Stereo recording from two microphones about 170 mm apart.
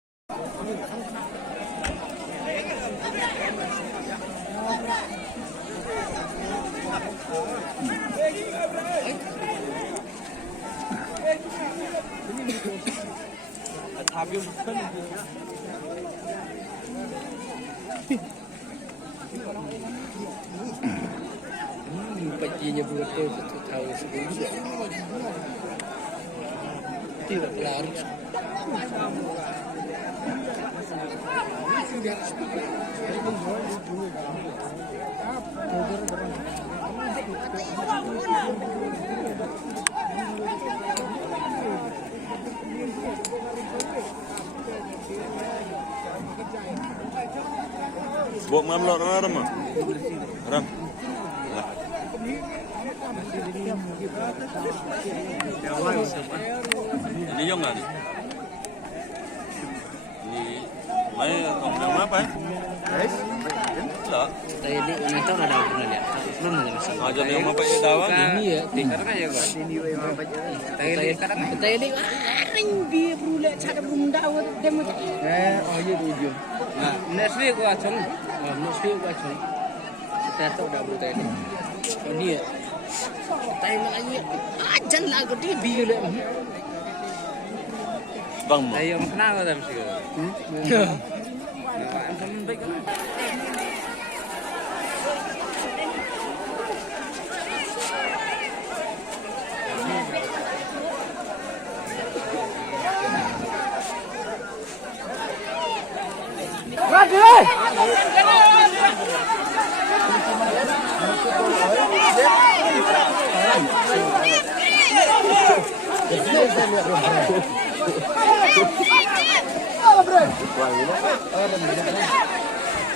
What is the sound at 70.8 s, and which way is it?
A man's voice, 55° right (ahead or behind).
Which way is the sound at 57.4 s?
30° left (ahead or behind).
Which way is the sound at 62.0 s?
30° left (ahead or behind).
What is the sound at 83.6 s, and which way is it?
Speech, 55° right (ahead or behind).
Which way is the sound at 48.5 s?
25° left (ahead or behind).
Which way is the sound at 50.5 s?
25° left (ahead or behind).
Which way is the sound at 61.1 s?
30° left (ahead or behind).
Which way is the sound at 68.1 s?
70° right (ahead or behind).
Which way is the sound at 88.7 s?
60° right (ahead or behind).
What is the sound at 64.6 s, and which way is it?
Speech, 55° right (ahead or behind).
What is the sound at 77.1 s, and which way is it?
A man's voice, 70° right (ahead or behind).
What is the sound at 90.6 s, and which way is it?
Speech, 60° right (ahead or behind).